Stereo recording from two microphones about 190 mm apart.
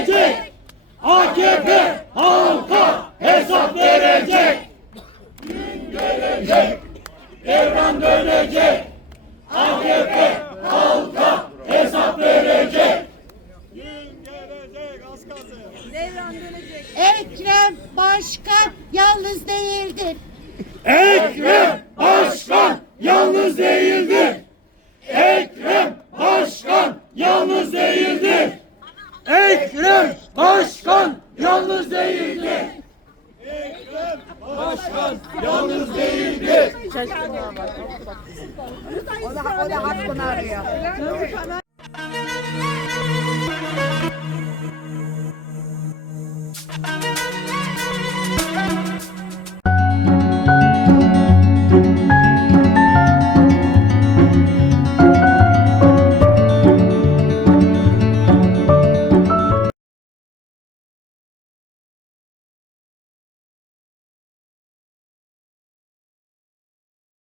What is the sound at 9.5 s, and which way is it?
Battle cry, 45° right (ahead or behind).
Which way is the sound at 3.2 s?
35° right (ahead or behind).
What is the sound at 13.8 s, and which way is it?
Vehicle, 40° right (ahead or behind).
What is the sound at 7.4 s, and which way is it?
Chant, 35° right (ahead or behind).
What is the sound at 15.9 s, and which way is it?
Chatter, 50° right (ahead or behind).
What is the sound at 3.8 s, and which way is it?
Battle cry, 55° right (ahead or behind).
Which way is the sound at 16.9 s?
45° right (ahead or behind).